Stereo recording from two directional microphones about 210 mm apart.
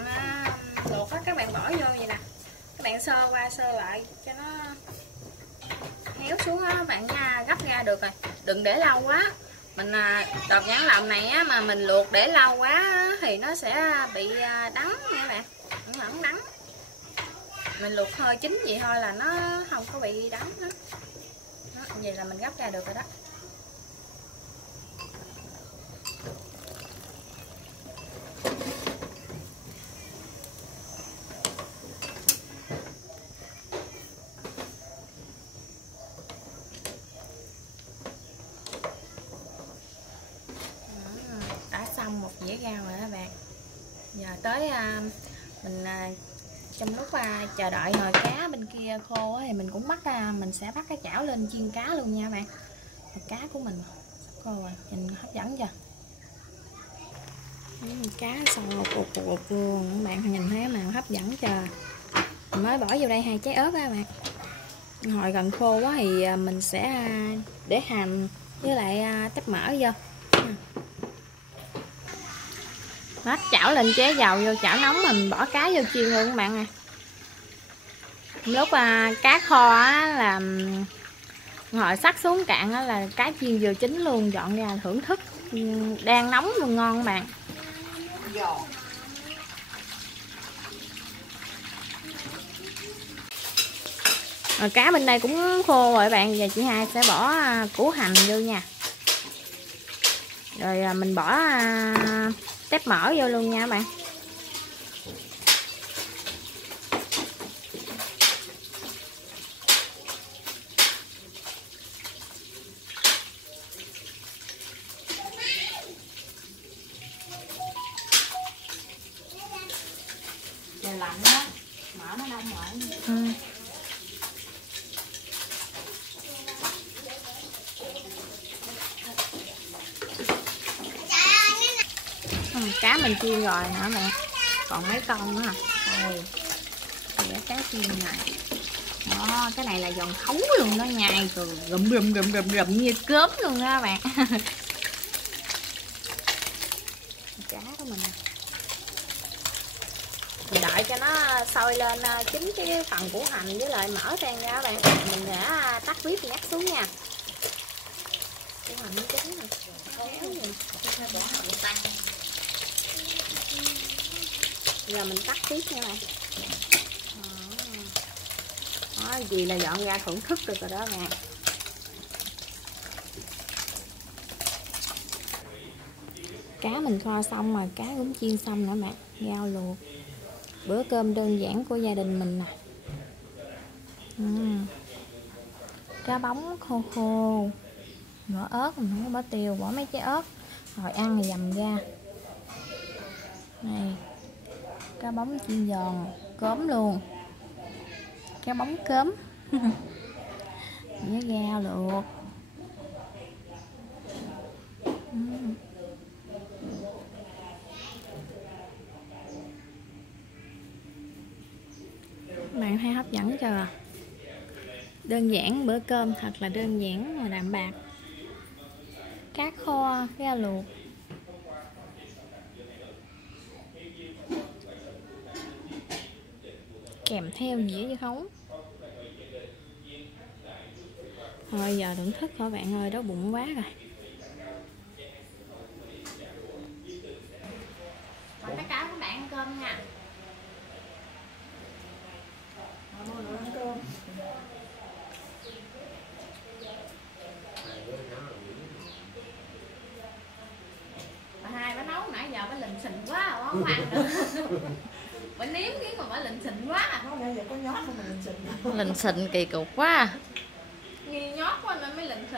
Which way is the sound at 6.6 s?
55° right (ahead or behind).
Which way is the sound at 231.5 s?
30° left (ahead or behind).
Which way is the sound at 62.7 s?
45° left (ahead or behind).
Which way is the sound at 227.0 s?
25° left (ahead or behind).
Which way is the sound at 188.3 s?
15° left (ahead or behind).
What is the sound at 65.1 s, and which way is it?
Speech, 45° left (ahead or behind).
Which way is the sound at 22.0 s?
50° right (ahead or behind).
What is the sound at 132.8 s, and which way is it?
Speech, 5° left (ahead or behind).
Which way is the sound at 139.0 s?
10° right (ahead or behind).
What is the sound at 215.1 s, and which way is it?
A woman's voice, 40° left (ahead or behind).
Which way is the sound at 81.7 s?
Centre (ahead or behind).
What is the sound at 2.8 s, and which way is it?
A woman's voice, 55° right (ahead or behind).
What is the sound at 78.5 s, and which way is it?
Speech, 5° right (ahead or behind).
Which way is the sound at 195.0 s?
20° left (ahead or behind).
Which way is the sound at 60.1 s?
45° left (ahead or behind).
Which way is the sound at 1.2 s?
55° right (ahead or behind).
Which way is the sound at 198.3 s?
15° left (ahead or behind).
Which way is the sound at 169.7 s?
15° right (ahead or behind).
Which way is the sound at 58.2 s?
45° left (ahead or behind).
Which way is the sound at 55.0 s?
40° right (ahead or behind).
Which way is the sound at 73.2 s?
5° left (ahead or behind).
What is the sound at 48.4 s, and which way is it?
Speech, 40° right (ahead or behind).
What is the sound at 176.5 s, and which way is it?
A woman's voice, 25° left (ahead or behind).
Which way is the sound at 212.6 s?
45° left (ahead or behind).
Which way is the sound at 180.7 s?
20° left (ahead or behind).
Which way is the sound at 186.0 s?
20° left (ahead or behind).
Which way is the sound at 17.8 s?
55° right (ahead or behind).